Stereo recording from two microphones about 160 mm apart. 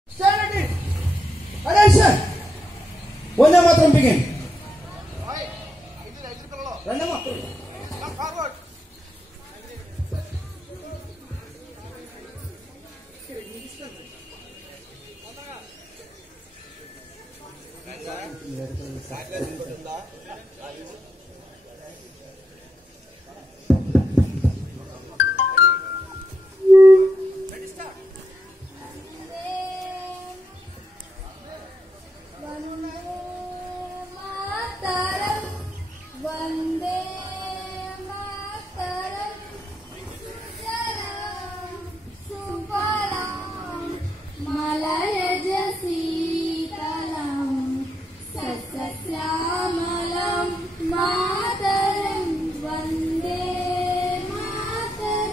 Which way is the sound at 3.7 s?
10° right (ahead or behind).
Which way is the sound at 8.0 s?
25° right (ahead or behind).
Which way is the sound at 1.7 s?
5° right (ahead or behind).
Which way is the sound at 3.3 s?
10° left (ahead or behind).